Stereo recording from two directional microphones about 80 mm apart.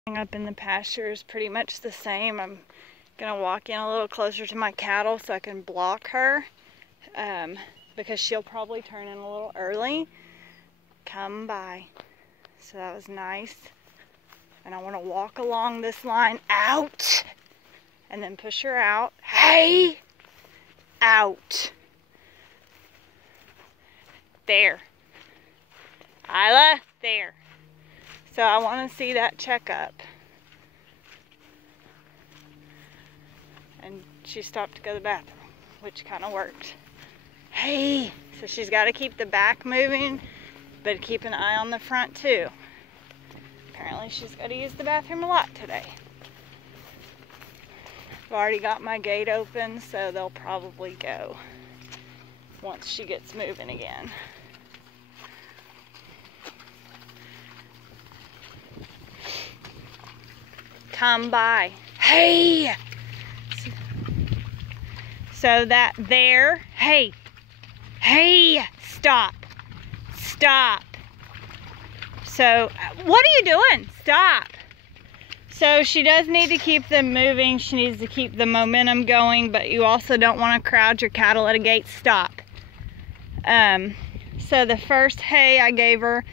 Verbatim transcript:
Up in the pasture is pretty much the same. I'm gonna walk in a little closer to my cattle so I can block her, um, because she'll probably turn in a little early. Come by. So that was nice. And I want to walk along this line out and then push her out. Hey! Out. There. Isla, there. So I want to see that checkup. And she stopped to go to the bathroom, which kind of worked. Hey! So she's got to keep the back moving, but keep an eye on the front too. Apparently she's got to use the bathroom a lot today. I've already got my gate open, so they'll probably go once she gets moving again. Come by. Hey! So that there, hey, hey, stop, stop. So what are you doing? Stop. So she does need to keep them moving. She needs to keep the momentum going, but you also don't want to crowd your cattle at a gate. Stop. Um, so the first hay I gave her,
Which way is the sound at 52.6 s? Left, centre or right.
Right.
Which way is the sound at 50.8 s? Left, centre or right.
Centre.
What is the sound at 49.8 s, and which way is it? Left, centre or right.
Speech, right.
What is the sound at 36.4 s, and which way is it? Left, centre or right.
Speech, right.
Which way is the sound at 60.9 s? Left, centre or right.
Right.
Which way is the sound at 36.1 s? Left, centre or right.
Right.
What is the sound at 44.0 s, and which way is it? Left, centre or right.
Speech, right.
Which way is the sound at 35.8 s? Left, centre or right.
Right.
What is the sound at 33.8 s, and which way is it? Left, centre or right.
Speech, centre.